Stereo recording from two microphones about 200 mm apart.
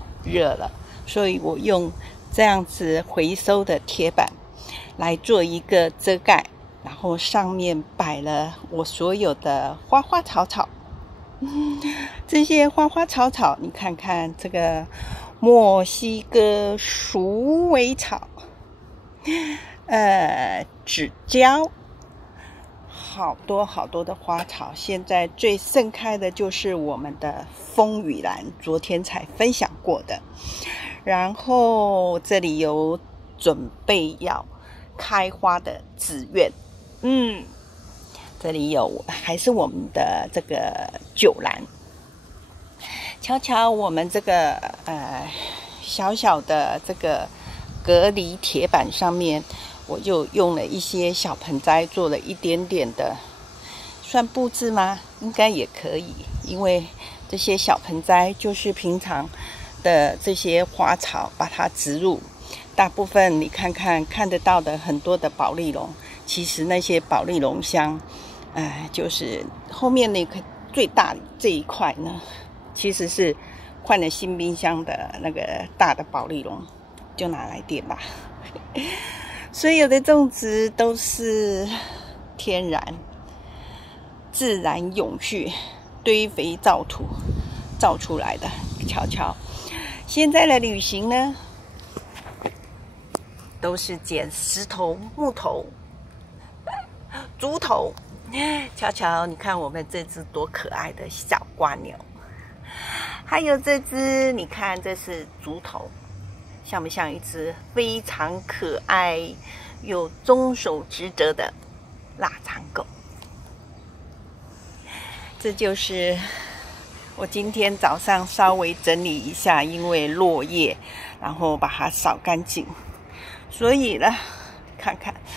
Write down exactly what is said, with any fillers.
热了，所以我用这样子回收的铁板来做一个遮盖，然后上面摆了我所有的花花草草。这些花花草草，你看看这个墨西哥鼠尾草，呃，纸胶，好多好多的花草。现在最盛开的就是我们的风雨兰，昨天才分享过的。然后这里有准备要开花的紫苑，嗯，这里有还是我们的这个九兰。瞧瞧我们这个呃小小的这个隔离铁板上面，我就用了一些小盆栽，做了一点点的，算布置吗？应该也可以，因为这些小盆栽就是平常的这些花草，把它植入。大部分你看看看得到的很多的保丽龙，其实那些保丽龙箱，哎，就是后面那个最大这一块呢，其实是换了新冰箱的那个大的保丽龙，就拿来垫吧。所有的种植都是天然、自然、永续、堆肥造土造出来的。瞧瞧，现在的旅行呢，都是捡石头、木头、竹头。瞧瞧，你看我们这只多可爱的小瓜牛，还有这只，你看这是竹头。像不像一只非常可爱又忠守职责的腊肠狗？这就是我今天早上稍微整理一下，因为落叶，然后把它扫干净。所以呢，看看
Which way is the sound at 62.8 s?
Centre (ahead or behind).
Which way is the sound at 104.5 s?
5° right (ahead or behind).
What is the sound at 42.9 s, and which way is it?
Speech, centre (ahead or behind).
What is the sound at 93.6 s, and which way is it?
A woman's voice, 5° left (ahead or behind).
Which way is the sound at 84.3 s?
Centre (ahead or behind).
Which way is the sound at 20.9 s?
5° left (ahead or behind).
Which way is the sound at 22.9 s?
10° right (ahead or behind).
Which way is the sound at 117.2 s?
5° left (ahead or behind).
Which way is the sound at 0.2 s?
Centre (ahead or behind).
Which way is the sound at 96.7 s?
5° left (ahead or behind).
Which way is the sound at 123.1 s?
Centre (ahead or behind).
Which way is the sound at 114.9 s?
5° left (ahead or behind).